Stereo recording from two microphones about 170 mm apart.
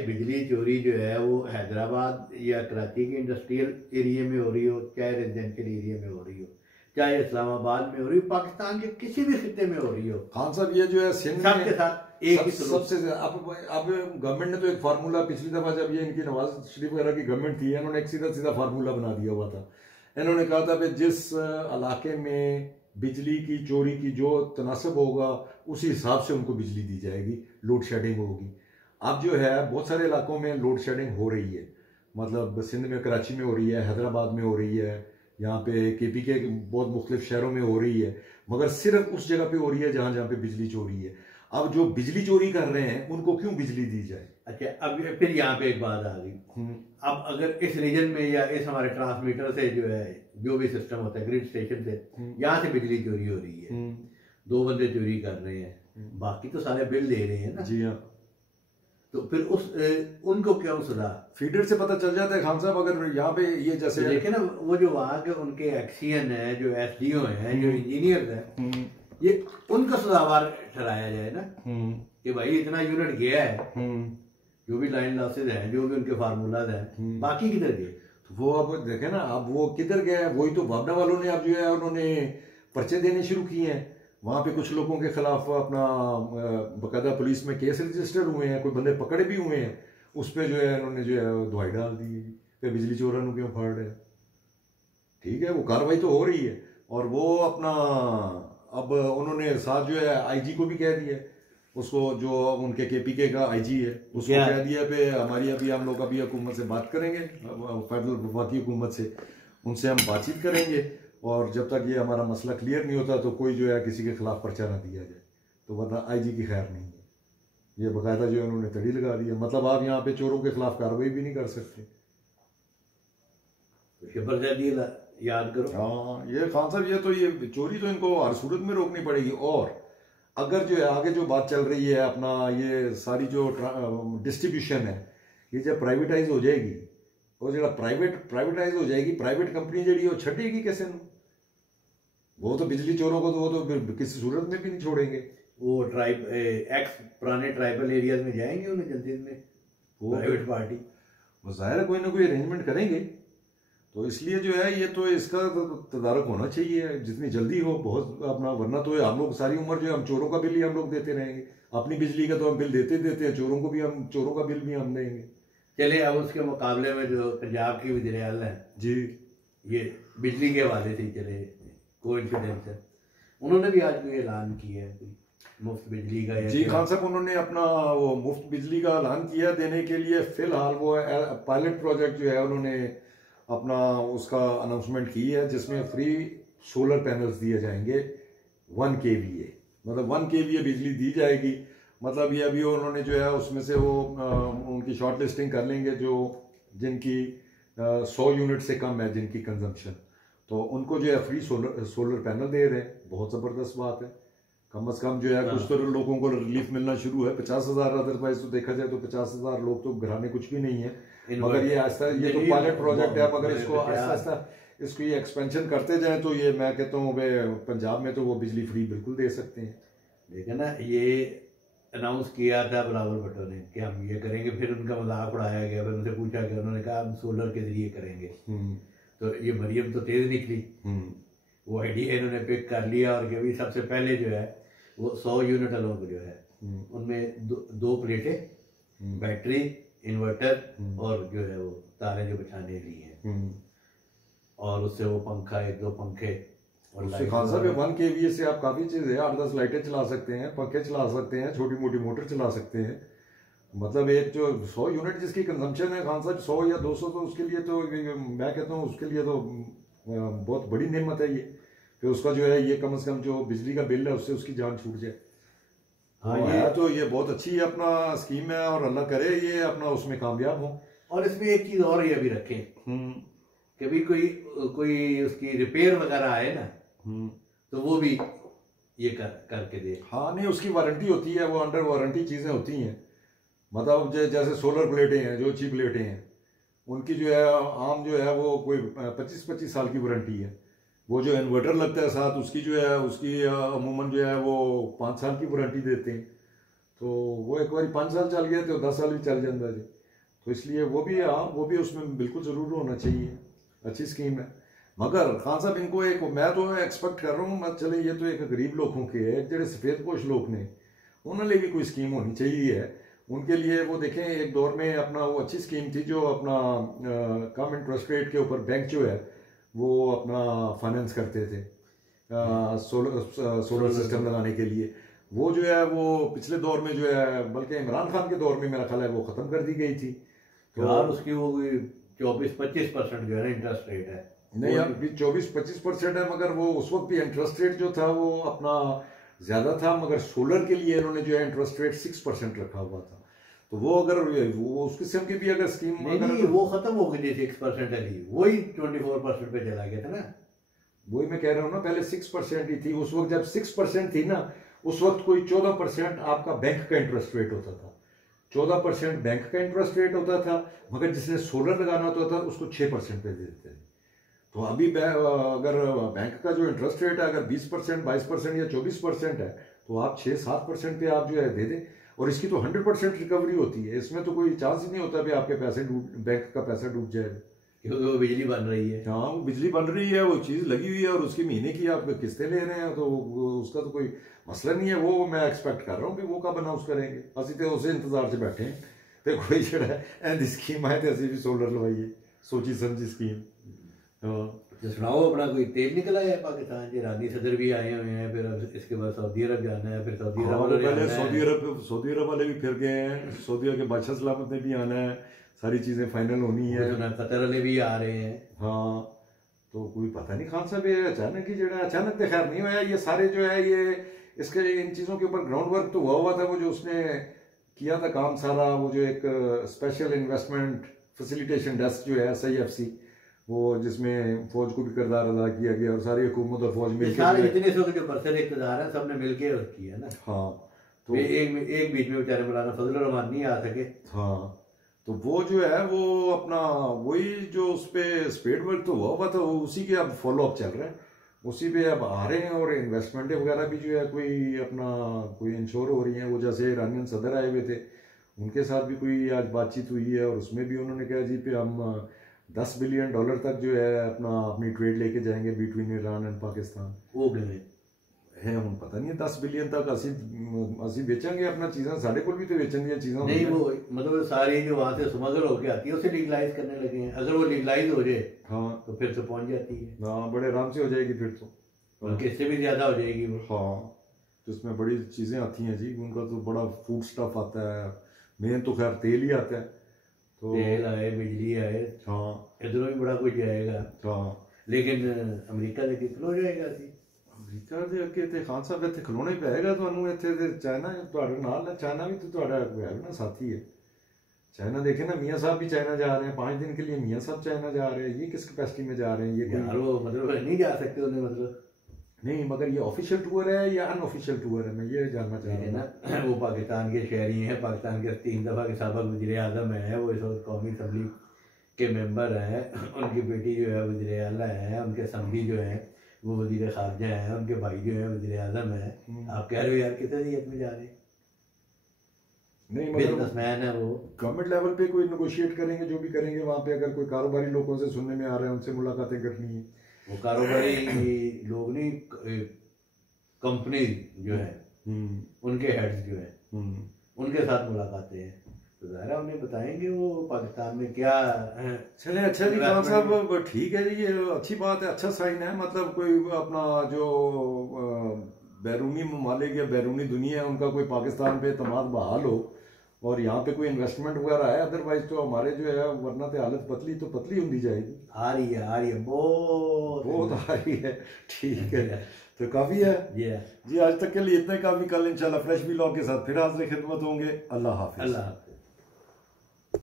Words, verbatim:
बिजली चोरी जो है वो हैदराबाद या कराची के इंडस्ट्रियल एरिया में हो रही हो, चाहे रेजिडेंशियल एरिया में हो रही हो, चाहे इस्लामाबाद में हो रही हो, पाकिस्तान के किसी भी खिते में हो रही हो। खान साहब ये जो है सिंध के साथ एक ही सबसे अब अब गवर्नमेंट ने तो एक फार्मूला पिछली दफा जब ये इनकी नवाज शरीफ वगैरह की गवर्नमेंट थी, इन्होंने एक सीधा सीधा फार्मूला बना दिया हुआ था। इन्होंने कहा था कि जिस इलाके में बिजली की चोरी की जो तनासब होगा उसी हिसाब से उनको बिजली दी जाएगी, लोड शेडिंग होगी। अब जो है बहुत सारे इलाकों में लोड शेडिंग हो रही है, मतलब सिंध में, कराची में हो रही है, हैदराबाद में हो रही है, यहाँ पे के पी के बहुत मुख्तलिफ शहरों में हो रही है, मगर सिर्फ उस जगह पे हो रही है जहाँ जहाँ पे बिजली चोरी है। अब जो बिजली चोरी कर रहे हैं उनको क्यों बिजली दी जाए? अच्छा, अब फिर यहाँ पे एक बात आ गई। अब अगर इस रीजन में या इस हमारे ट्रांसमीटर से जो है जो भी सिस्टम होता है ग्रिड स्टेशन से, यहाँ से बिजली चोरी हो रही है, दो बंदे चोरी कर रहे हैं, बाकी तो सारे बिल दे रहे हैं ना। जी हाँ, तो फिर उस उनको क्या सजा? फीडर से पता चल जाता है खान साहब। अगर यहाँ पे ये जैसे देखे ना, वो जो वहाँ के उनके एक्सीएन है, जो एस डी ओ है, जो इंजीनियर है, ये उनका सजावार ठहराया जाए ना कि भाई इतना यूनिट गया है, जो भी लाइन लॉसेज है, जो भी उनके फार्मूलाज हैं, बाकी किधर गए? तो वो अब देखे ना, अब वो किधर गए? वही तो वापडा वालों ने अब जो है उन्होंने पर्चे देने शुरू किए हैं। वहाँ पे कुछ लोगों के खिलाफ अपना बकायदा पुलिस में केस रजिस्टर हुए हैं, कोई बंदे पकड़े भी हुए हैं, उस पर जो है उन्होंने जो है दुहाई डाल दी कि बिजली चोरों क्यों फाड़ रहे। ठीक है, वो कार्रवाई तो हो रही है, और वो अपना अब उन्होंने साथ जो है आईजी को भी कह दिया, उसको जो उनके केपीके का आईजी है उसको कह दिया पे हमारी अभी हम लोग अभी हुकूमत से बात करेंगे, फेडरल वफाकी हुकूमत से, उनसे हम बातचीत करेंगे, और जब तक ये हमारा मसला क्लियर नहीं होता तो कोई जो है किसी के खिलाफ पर्चा ना दिया जाए, तो वरना आईजी की खैर नहीं है। ये बाकायदा जो है उन्होंने तड़ी लगा दी है, मतलब आप यहाँ पे चोरों के खिलाफ कार्रवाई भी नहीं कर सकते। याद करो, हाँ ये खान साहब, ये तो ये चोरी तो इनको हर सूरत में रोकनी पड़ेगी। और अगर जो है आगे जो बात चल रही है अपना ये सारी जो डिस्ट्रीब्यूशन है, ये जब प्राइवेटाइज हो जाएगी, और जो प्राइवेट प्राइवेटाइज हो जाएगी, प्राइवेट कंपनी जी वो छटेगी कैसे? वो तो बिजली चोरों को तो वो तो किसी सूरत में भी नहीं छोड़ेंगे। वो ट्राइब एक्स पुराने ट्राइबल एरियाज में जाएंगे, उन्हें जल्दी में वो प्राइवेट पार्टी वो जाहिर है कोई ना कोई अरेंजमेंट करेंगे। तो इसलिए जो है ये तो इसका तदारक होना चाहिए जितनी जल्दी हो बहुत अपना, वरना तो हम लोग सारी उम्र जो हम चोरों का बिल ही हम लोग देते रहेंगे। अपनी बिजली का तो हम बिल देते देते हैं, चोरों को भी हम चोरों का बिल भी हम देंगे। चले अब उसके मुकाबले में जो पंजाब की वज़ीर आला है जी, ये बिजली के हवाले से चले कोइंसिडेंस है, उन्होंने भी आज कोई ऐलान किया है मुफ्त बिजली का। जी खान साहब, उन्होंने अपना वो मुफ्त बिजली का ऐलान किया देने के लिए। फिलहाल वो पायलट प्रोजेक्ट जो है उन्होंने अपना उसका अनाउंसमेंट की है, जिसमें फ्री सोलर पैनल्स दिए जाएंगे वन के वी ए, मतलब वन के वी ए बिजली दी जाएगी। मतलब ये अभी उन्होंने जो है उसमें से वो आ, उनकी शॉर्ट लिस्टिंग कर लेंगे जो जिनकी सौ यूनिट से कम है जिनकी कंजम्पशन, तो उनको जो है फ्री सोलर सोलर पैनल दे रहे हैं। बहुत ज़बरदस्त बात है, कम अज़ कम जो है कुछ तो लोगों को रिलीफ मिलना शुरू है। पचास हज़ार अदरवाइज तो देखा जाए तो पचास हज़ार लोग तो घराने कुछ भी नहीं है, मगर ये आस्ता ये तो पायलट प्रोजेक्ट है, मगर इसको आस्ता आस्ता इसको ये एक्सपेंशन करते जाए तो ये मैं कहता हूँ वे पंजाब में तो वो बिजली फ्री बिल्कुल दे सकते हैं। देखा ना, ये अनाउंस किया था बिलावल भुट्टो ने कि हम ये करेंगे, फिर उनका मजाक उड़ाया गया, फिर उनसे पूछा गया, उन्होंने कहा हम सोलर के जरिए करेंगे। तो ये मरियम तो तेज निकली, वो आइडिया इन्होंने पिक कर लिया और कि सबसे पहले जो है वो सौ यूनिट लोग जो है उनमें दो, दो प्लेटें, बैटरी, इन्वर्टर और जो है वो तारे जो बिछाने लिए हैं, और उससे वो पंखा, एक दो पंखे और खान साहब वन के वी से आप काफ़ी चीज़ें आठ दस लाइटें चला सकते हैं, पंखे चला सकते हैं, छोटी मोटी मोटर चला सकते हैं। मतलब एक जो सौ यूनिट जिसकी कंजम्पशन है खान साहब सौ या दो सौ, तो उसके लिए तो मैं कहता हूँ उसके लिए तो बहुत बड़ी नेमत है ये, फिर उसका जो है ये कम से कम जो बिजली का बिल है उससे उसकी जान छूट जाए। हाँ, ये तो ये बहुत अच्छी अपना स्कीम है, और अल्लाह करे ये अपना उसमें कामयाब हो। और इसमें एक चीज़ और ये भी रखें, कभी कोई कोई उसकी रिपेयर वगैरह आए ना तो वो भी ये कर करके दे। हाँ नहीं, उसकी वारंटी होती है, वो अंडर वारंटी चीज़ें होती हैं। मतलब जैसे सोलर प्लेटें हैं, जो अच्छी प्लेटें हैं, उनकी जो है आम जो है वो कोई पच्चीस पच्चीस साल की वारंटी है। वो जो इन्वर्टर लगता है साथ उसकी जो है उसकी अमूमन जो है वो पाँच साल की वारंटी देते हैं। तो वो एक बार पाँच साल चल गया तो दस साल भी चल जाता जी। तो इसलिए वो भी हाँ वो भी उसमें बिल्कुल ज़रूर होना चाहिए, अच्छी स्कीम है। मगर खान साहब इनको एक मैं तो एक्सपेक्ट कर रहा हूँ मैं चले ये तो एक गरीब लोगों के है जो सफ़ेद पोश लोग ने उन्होंने भी कोई स्कीम होनी चाहिए है उनके लिए। वो देखें एक दौर में अपना वो अच्छी स्कीम थी जो अपना आ, कम इंटरेस्ट रेट के ऊपर बैंक जो है वो अपना फाइनेंस करते थे आ, सोलर सोलर सिस्टम लगाने के लिए। वो जो है वो पिछले दौर में जो है बल्कि इमरान खान के दौर में मेरा ख्याल है वो ख़त्म कर दी गई थी। तो यार उसकी वो चौबीस पच्चीस परसेंट जो है इंटरेस्ट रेट है। नहीं यार चौबीस पच्चीस परसेंट है मगर वो उस वक्त भी इंटरेस्ट रेट जो था वो अपना ज़्यादा था, मगर सोलर के लिए इन्होंने जो है इंटरेस्ट रेट सिक्स परसेंट रखा हुआ था। तो वो अगर वो उस किस्म की भी अगर स्कीम नहीं, अगर नहीं, वो खत्म हो गई थी सिक्स परसेंट है वही ट्वेंटी फोर परसेंट पे चला गया था ना। वही मैं कह रहा हूँ ना पहले सिक्स परसेंट ही थी उस वक्त। जब सिक्स परसेंट थी ना उस वक्त कोई चौदह परसेंट आपका बैंक का इंटरेस्ट रेट होता था, चौदह परसेंट बैंक का इंटरेस्ट रेट होता था, मगर जिसने सोलर लगाना होता था उसको छः परसेंट पे दे देते थे। तो अभी अगर बैंक का जो इंटरेस्ट रेट है अगर बीस परसेंट बाईस परसेंट या चौबीस परसेंट है तो आप छः सात परसेंट पे आप जो है दे दें और इसकी तो हंड्रेड परसेंट रिकवरी होती है। इसमें तो कोई चांस ही नहीं होता भी आपके पैसे डूब बैंक का पैसा डूब जाएगा क्योंकि वो बिजली बन रही है। हाँ वो बिजली बन रही है, वो चीज़ लगी हुई है और उसकी महीने की आप किस्तें ले रहे हैं तो उसका तो कोई मसला नहीं है। वो मैं एक्सपेक्ट कर रहा हूँ कि वो कब अनाउंस करेंगे, असी तो उसे इंतजार से बैठे हैं तो कोई जड़ा स्कीम आए तो असी भी सोलर लवाइए सोची समझी स्कीम। तो सुनाओ अपना कोई तेल निकला है पाकिस्तान के रानी सदर भी आए हुए हैं, फिर इसके बाद सऊदी अरब जाना है, फिर सऊदी अरब वाले पहले सऊदी अरब सऊदी अरब वाले भी फिर गए हैं, सऊदी के बादशाह सलामत ने भी आना है, सारी चीज़ें फाइनल होनी है, कतर वाले भी आ रहे हैं। हाँ तो कोई पता नहीं खान साहब ये अचानक ही जो अचानक तो खैर नहीं हुआ, ये सारे जो है ये इसके इन चीज़ों के ऊपर ग्राउंड वर्क तो हुआ हुआ था। वो जो उसने किया था काम सारा, वो जो एक स्पेशल इन्वेस्टमेंट फैसिलिटेशन डेस्क जो है एस आई एफ सी, वो जिसमें फौज को भी किरदार अदा किया गया और सारी हुकूमत और फौज मिलकर सारे जितने सौ के जो बरसर इक़्तिदार हैं सबने मिलके किया ना। हाँ तो एक एक बीच में बेचारे मौलाना फजल रहमान नहीं आ सके। हाँ तो वो जो है वो अपना वही जो उस पर स्पेड वर्क तो हुआ हुआ था उसी के अब फॉलोअप चल रहा है, उसी पे अब आ रहे हैं और इन्वेस्टमेंटें वगैरह भी जो है कोई अपना कोई इंश्योर हो रही हैं। वो जैसे ईरानियन सदर आए हुए थे उनके साथ भी कोई आज बातचीत हुई है और उसमें भी उन्होंने कहा जी पे हम दस बिलियन डॉलर तक जो है अपना अपनी ट्रेड लेके जाएंगे बिटवीन ईरान एंड पाकिस्तान। वो है हम पता नहीं है दस बिलियन तक असी असी बेचेंगे अपना चीज़ें, साढ़े को भी तो बेचेंगे चीज़ें नहीं। वो मतलब सारी जो वहाँ से स्मगल होके आती है उसे लीगलाइज करने लगे हैं, अगर वो लीगलाइज हो जाए हाँ तो फिर तो पहुँच जाती है। हाँ बड़े आराम से हो जाएगी फिर तो, बल्कि इससे भी ज़्यादा हो जाएगी वो। हाँ जिसमें बड़ी चीज़ें आती हैं जी, उनका तो बड़ा फूड स्टफ आता है, मेन तो खैर तेल ही आता है, तो तेल आए बिजली आए हाँ इधरों भी बड़ा कुछ जाएगा। हाँ लेकिन अमरीका के खिलो जाएगा जी, अमरीका के अगे तो खान साहब इतने खिलोने पेगा तो इतने चाइना नाल चाइना भी तो है ना साथी है। चाइना देखे ना मियाँ साहब भी चाइना जा रहे हैं पाँच दिन के लिए, मियाँ साहब चाइना जा रहे हैं, ये किस कैपेसिटी में जा रहे हैं? ये वो मतलब नहीं जा सकते उन्हें मतलब नहीं, मगर ये ऑफिशियल टूर है या अनऑफिशियल टूर है मैं ये जानना चाह रहा ना। वो पाकिस्तान के शहरी हैं, पाकिस्तान के तीन दफ़ा के साबिक़ वज़ीर आज़म है, वो इस वक्त कौमी असम्बली के मेंबर हैं, उनकी बेटी जो है वज़ीर आला है, उनके समधी जो है वो वज़ीर ख़ारजा है, उनके भाई जो है वज़ीर आज़म है। आप कह रहे हो यार कितने नीयत में जा रहे हैं? नहीं बिजनेसमैन है वो, गवर्नमेंट लेवल पे कोई नेगोशिएट करेंगे जो भी करेंगे वहाँ पे, अगर कोई कारोबारी लोगों से सुनने में आ रहे हैं उनसे मुलाकातें करनी है। वो कारोबारी लोग नहीं, कंपनी जो है उनके हेड्स जो है उनके साथ मुलाकातें हैं, तो ज़ाहिर उन्हें बताएंगे वो पाकिस्तान में क्या चले। अच्छा जी खान साहब ठीक है जी, ये अच्छी बात है, अच्छा साइन है, मतलब कोई अपना जो बैरूनी ममालिक या बैरूनी दुनिया है उनका कोई पाकिस्तान पे एतमाद बहाल हो और यहाँ पे कोई इन्वेस्टमेंट वगैरह है, अदरवाइज तो हमारे जो है वरना तो हालत पतली तो पतली होती जाएगी। आ रही है आ रही है बहुत बहुत आ रही है, ठीक है तो काफ़ी है जी। आज तक के लिए इतना ही काफ़ी, कल इंशाल्लाह फ्रेश व्लॉग के साथ फिर हाज़िर खिदमत होंगे। अल्लाह हाफ़िज़। अल्लाह हाफ़िज़।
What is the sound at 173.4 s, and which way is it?
Speech, 15° right (ahead or behind).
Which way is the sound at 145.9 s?
15° right (ahead or behind).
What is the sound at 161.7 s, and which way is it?
A man's voice, 10° left (ahead or behind).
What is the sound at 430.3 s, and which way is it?
Speech, 15° left (ahead or behind).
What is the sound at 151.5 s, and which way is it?
A man's voice, 10° left (ahead or behind).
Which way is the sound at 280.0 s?
15° left (ahead or behind).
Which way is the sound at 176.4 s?
15° left (ahead or behind).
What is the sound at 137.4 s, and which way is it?
Speech, 10° left (ahead or behind).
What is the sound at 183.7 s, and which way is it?
A man's voice, 15° left (ahead or behind).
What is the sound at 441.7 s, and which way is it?
Speech, 10° left (ahead or behind).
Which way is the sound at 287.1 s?
10° left (ahead or behind).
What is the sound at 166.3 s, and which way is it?
Speech, 15° right (ahead or behind).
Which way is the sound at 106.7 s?
15° left (ahead or behind).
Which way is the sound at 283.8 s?
10° left (ahead or behind).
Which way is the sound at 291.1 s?
15° left (ahead or behind).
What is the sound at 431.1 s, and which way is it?
A man's voice, 15° right (ahead or behind).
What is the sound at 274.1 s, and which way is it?
Speech, 15° right (ahead or behind).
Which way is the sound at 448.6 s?
15° left (ahead or behind).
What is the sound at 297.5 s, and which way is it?
A man's voice, 15° left (ahead or behind).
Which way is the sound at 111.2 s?
15° left (ahead or behind).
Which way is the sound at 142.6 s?
10° left (ahead or behind).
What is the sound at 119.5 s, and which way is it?
Speech, 15° left (ahead or behind).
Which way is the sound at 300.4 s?
15° left (ahead or behind).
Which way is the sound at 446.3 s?
15° left (ahead or behind).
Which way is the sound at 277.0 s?
15° left (ahead or behind).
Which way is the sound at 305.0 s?
15° left (ahead or behind).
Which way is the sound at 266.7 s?
15° left (ahead or behind).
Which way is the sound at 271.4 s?
15° right (ahead or behind).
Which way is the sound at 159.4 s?
10° left (ahead or behind).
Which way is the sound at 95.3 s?
15° left (ahead or behind).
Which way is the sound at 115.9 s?
15° left (ahead or behind).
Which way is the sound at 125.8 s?
15° left (ahead or behind).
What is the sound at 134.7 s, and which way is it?
Speech, 10° left (ahead or behind).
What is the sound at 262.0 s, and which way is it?
Speech, 15° left (ahead or behind).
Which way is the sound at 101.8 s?
15° left (ahead or behind).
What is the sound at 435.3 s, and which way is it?
Speech, 15° left (ahead or behind).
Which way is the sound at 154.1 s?
15° left (ahead or behind).